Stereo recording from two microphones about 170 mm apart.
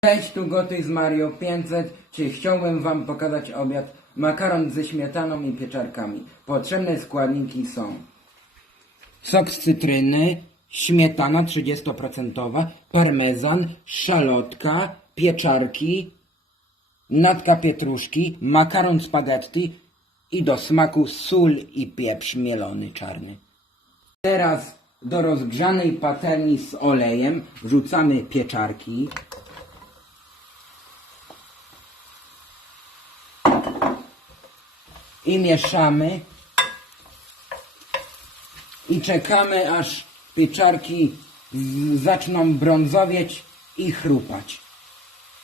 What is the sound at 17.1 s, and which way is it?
Speech, 50° left (ahead or behind).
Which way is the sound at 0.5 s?
20° left (ahead or behind).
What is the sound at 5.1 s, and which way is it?
A man's voice, 15° left (ahead or behind).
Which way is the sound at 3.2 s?
15° left (ahead or behind).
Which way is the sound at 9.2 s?
80° left.